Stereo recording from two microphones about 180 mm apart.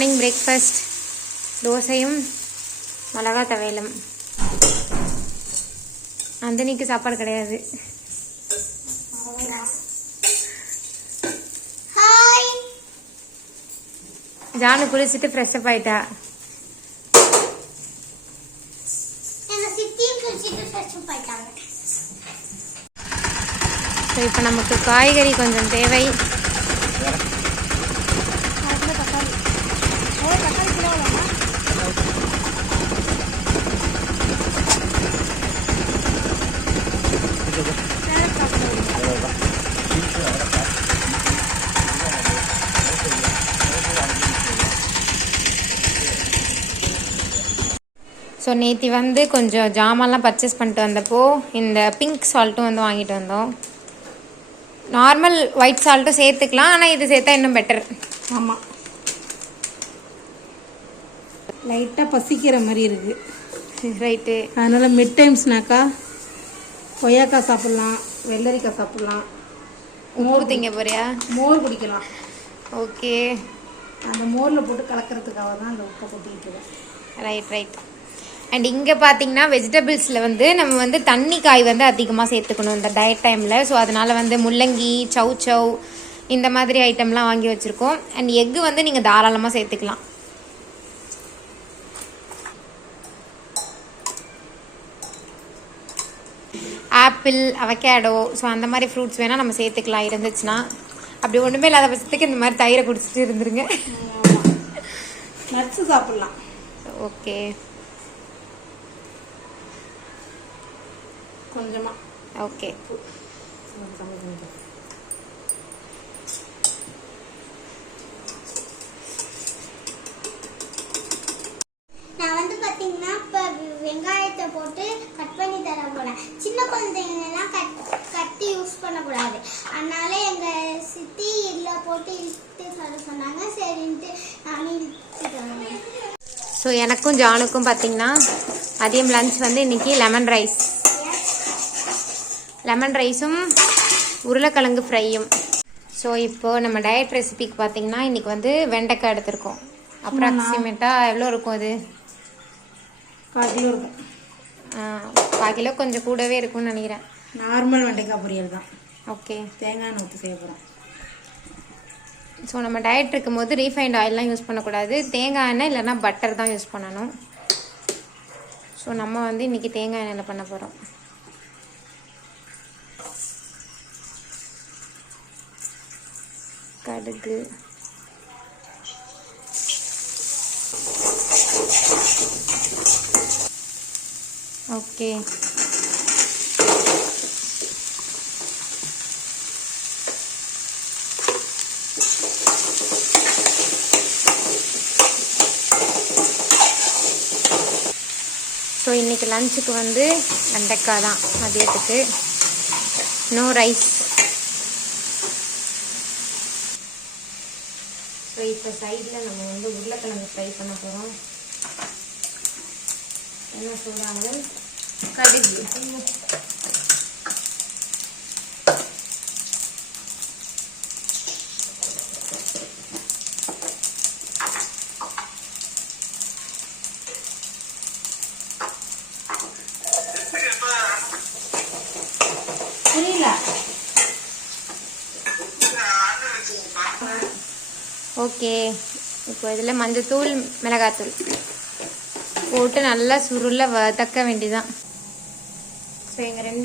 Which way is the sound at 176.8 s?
5° left (ahead or behind).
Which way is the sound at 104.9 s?
Centre (ahead or behind).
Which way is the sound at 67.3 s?
60° left (ahead or behind).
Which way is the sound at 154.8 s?
5° right (ahead or behind).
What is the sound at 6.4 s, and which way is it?
A woman's voice, centre (ahead or behind).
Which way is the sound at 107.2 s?
Centre (ahead or behind).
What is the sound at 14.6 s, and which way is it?
A woman's voice, 5° left (ahead or behind).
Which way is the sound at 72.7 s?
Centre (ahead or behind).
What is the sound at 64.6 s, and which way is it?
A woman's voice, 65° left (ahead or behind).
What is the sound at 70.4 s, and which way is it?
A woman's voice, centre (ahead or behind).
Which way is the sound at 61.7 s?
55° left (ahead or behind).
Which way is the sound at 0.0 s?
Centre (ahead or behind).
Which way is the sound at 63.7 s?
Centre (ahead or behind).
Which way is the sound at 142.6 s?
Centre (ahead or behind).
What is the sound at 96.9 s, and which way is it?
A woman's voice, 5° left (ahead or behind).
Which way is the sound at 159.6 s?
90° left.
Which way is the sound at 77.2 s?
Centre (ahead or behind).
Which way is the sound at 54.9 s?
5° left (ahead or behind).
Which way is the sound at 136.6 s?
Centre (ahead or behind).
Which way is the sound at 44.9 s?
40° left (ahead or behind).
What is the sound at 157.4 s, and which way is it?
A woman's voice, 80° left.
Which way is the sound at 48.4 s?
5° left (ahead or behind).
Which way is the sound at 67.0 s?
65° left (ahead or behind).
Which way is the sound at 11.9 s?
30° left (ahead or behind).